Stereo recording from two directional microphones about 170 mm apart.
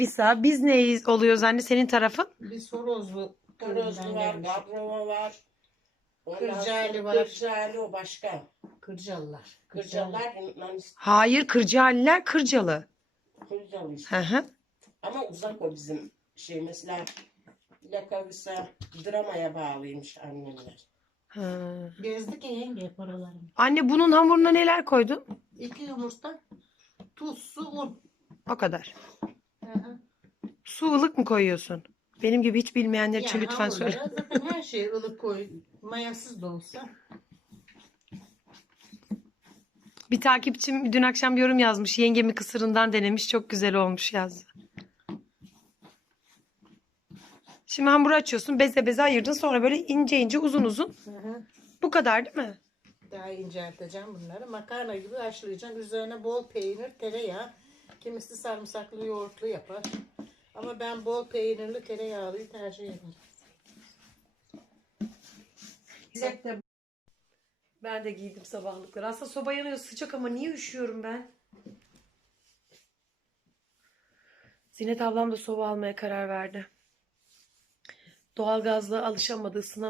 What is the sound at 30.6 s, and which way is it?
Speech, 10° left (ahead or behind).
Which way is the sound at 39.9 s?
10° left (ahead or behind).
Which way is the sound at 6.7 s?
5° right (ahead or behind).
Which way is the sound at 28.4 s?
10° left (ahead or behind).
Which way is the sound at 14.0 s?
Centre (ahead or behind).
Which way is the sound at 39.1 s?
10° right (ahead or behind).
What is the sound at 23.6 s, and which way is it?
A man's voice, 5° left (ahead or behind).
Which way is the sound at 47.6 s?
5° left (ahead or behind).